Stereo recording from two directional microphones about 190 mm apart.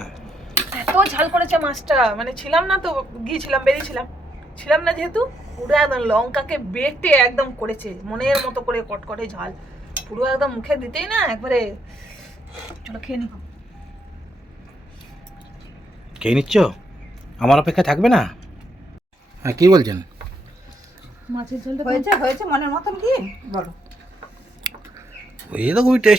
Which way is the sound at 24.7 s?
20° right (ahead or behind).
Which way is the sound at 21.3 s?
20° right (ahead or behind).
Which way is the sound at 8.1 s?
Centre (ahead or behind).